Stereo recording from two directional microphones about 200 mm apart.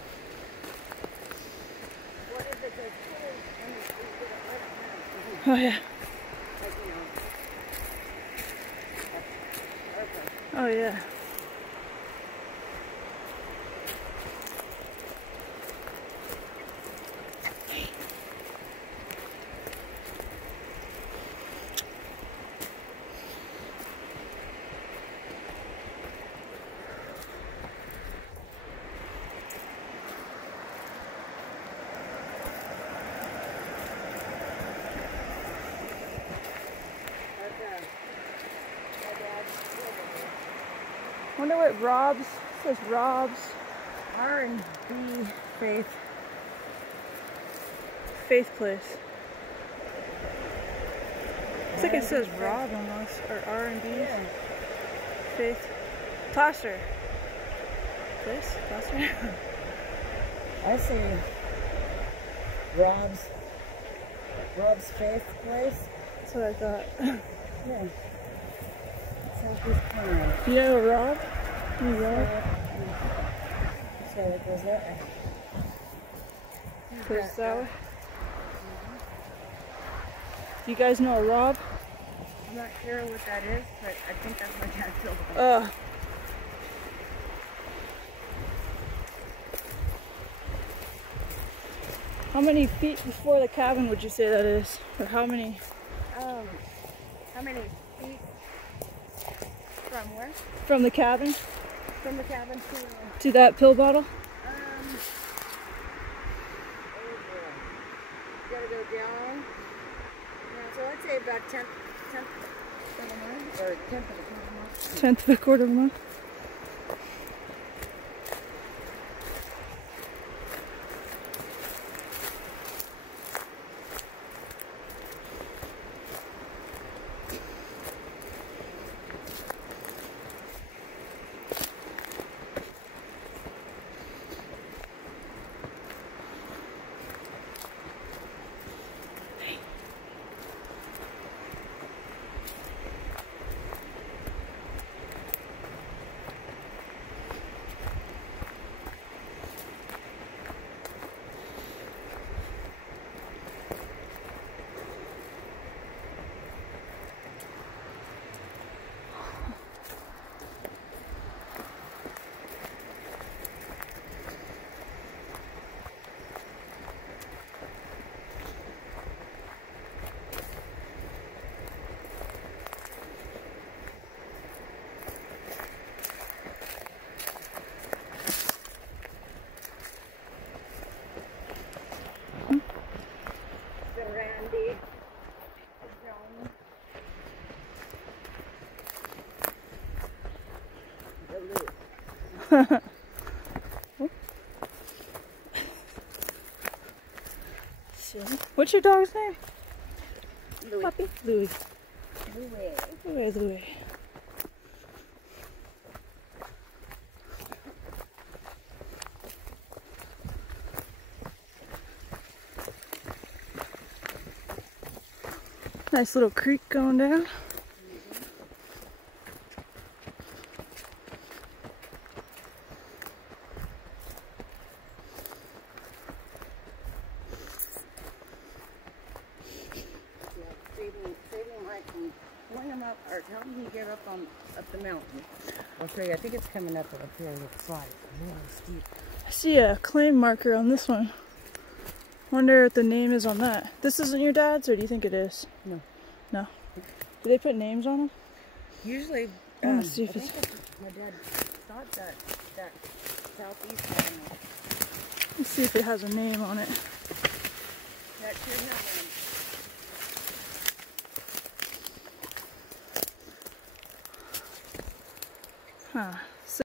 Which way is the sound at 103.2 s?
40° right (ahead or behind).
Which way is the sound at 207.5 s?
5° left (ahead or behind).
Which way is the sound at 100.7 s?
40° right (ahead or behind).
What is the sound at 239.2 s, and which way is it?
Speech, 20° left (ahead or behind).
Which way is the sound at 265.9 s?
10° left (ahead or behind).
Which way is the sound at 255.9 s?
20° left (ahead or behind).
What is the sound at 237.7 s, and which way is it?
Speech, 10° right (ahead or behind).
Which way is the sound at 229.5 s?
25° left (ahead or behind).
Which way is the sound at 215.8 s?
15° left (ahead or behind).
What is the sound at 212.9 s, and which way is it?
Boat, centre (ahead or behind).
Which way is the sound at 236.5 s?
50° right (ahead or behind).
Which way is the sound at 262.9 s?
15° left (ahead or behind).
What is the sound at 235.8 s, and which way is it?
Speech, 35° right (ahead or behind).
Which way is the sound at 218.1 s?
10° right (ahead or behind).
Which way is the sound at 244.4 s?
20° left (ahead or behind).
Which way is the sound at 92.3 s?
35° right (ahead or behind).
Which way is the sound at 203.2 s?
30° left (ahead or behind).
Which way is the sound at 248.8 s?
50° left (ahead or behind).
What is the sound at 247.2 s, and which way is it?
Speech, 30° left (ahead or behind).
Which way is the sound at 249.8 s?
25° left (ahead or behind).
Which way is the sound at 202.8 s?
10° left (ahead or behind).